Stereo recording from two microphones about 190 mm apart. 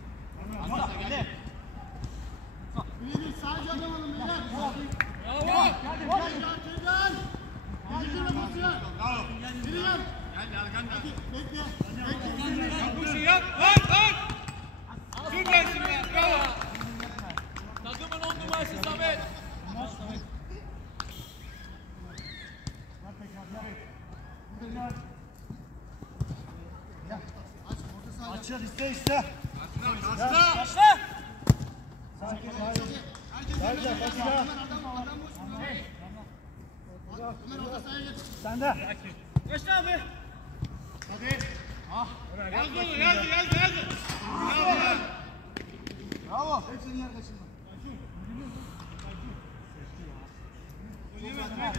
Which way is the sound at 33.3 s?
50° left (ahead or behind).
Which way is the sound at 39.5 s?
65° right (ahead or behind).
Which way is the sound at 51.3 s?
55° right (ahead or behind).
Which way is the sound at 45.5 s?
60° right (ahead or behind).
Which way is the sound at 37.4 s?
55° left (ahead or behind).